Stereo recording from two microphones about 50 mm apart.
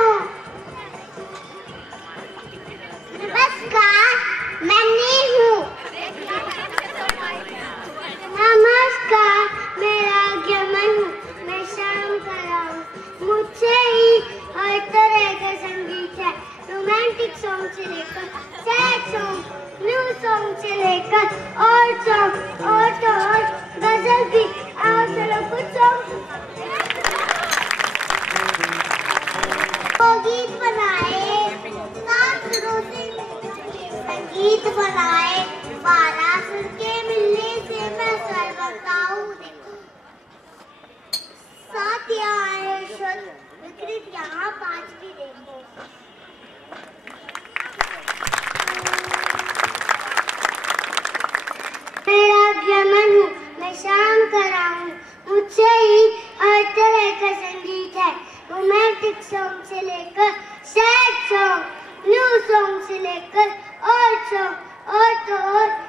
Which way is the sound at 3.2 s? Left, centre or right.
Centre.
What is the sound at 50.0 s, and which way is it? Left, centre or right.
Applause, centre.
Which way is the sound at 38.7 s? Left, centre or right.
Centre.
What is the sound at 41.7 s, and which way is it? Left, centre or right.
Child singing, centre.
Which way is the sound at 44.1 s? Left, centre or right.
Centre.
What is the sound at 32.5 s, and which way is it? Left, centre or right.
Music, centre.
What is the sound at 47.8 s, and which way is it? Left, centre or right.
Applause, centre.